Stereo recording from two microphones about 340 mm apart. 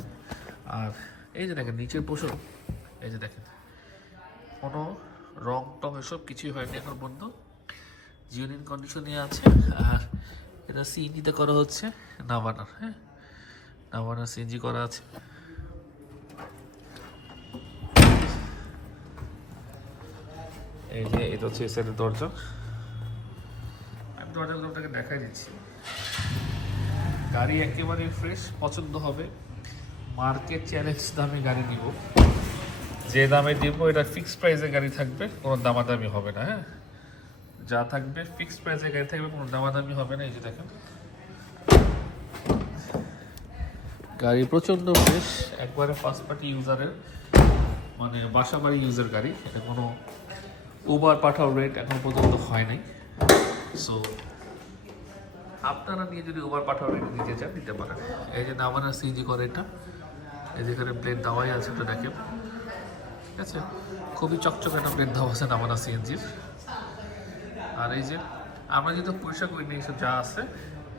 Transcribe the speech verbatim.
আর এই যে দেখেন নিচের পোষণ, এই যে দেখেন কোনো রং টং এসব কিছুই হয়নি এখন পর্যন্ত, জিওনিন কন্ডিশনে আছে। আর এটা সিএনজিতে করা হচ্ছে নাভানার, হ্যাঁ নাভানার সিএনজি করা আছে। এই যে এটা হচ্ছে এই সাইডের দরজা, আমি দরজাগুলোটাকে দেখাই দিচ্ছি। গাড়ি একেবারে ফ্রেশ, পছন্দ হবে। মার্কেট চ্যালেঞ্জ দামে গাড়ি নিব, যে দামে দিব এটা ফিক্সড প্রাইসে গাড়ি থাকবে, কোনো দামাদামি হবে না। হ্যাঁ যা থাকবে ফিক্সড প্রাইসে গাড়ি থাকবে, কোনো দামাদামি হবে না। এই যে দেখেন গাড়ি প্রচণ্ড ফ্রেশ, একবারে ফার্স্ট পার্টি ইউজারের, মানে বাসা বাড়ি ইউজার গাড়ি। এটা কোনো উবার পাঠাও রেট এখন পর্যন্ত হয় নাই। সো আপনারা নিয়ে যদি উবার পাঠাও রেট নিতে চান নিতে পারেন। এই যে নাভানার সিএনজি করে এটা, এই যেখানে প্লেট দেওয়াই আছে এটা দেখেন, ঠিক আছে খুবই চকচকে একটা প্লেট দেওয়া আছে নাভানার সিএনজির। আর এই যে আমরা যেহেতু পরিষ্কার করি নিই, যা আছে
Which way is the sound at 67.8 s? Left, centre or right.
Centre.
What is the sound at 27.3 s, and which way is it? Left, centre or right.
Speech, centre.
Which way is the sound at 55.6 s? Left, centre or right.
Centre.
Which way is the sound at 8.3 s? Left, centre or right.
Centre.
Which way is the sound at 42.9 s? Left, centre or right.
Left.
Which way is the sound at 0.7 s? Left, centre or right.
Centre.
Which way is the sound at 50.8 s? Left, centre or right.
Centre.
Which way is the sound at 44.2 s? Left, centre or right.
Centre.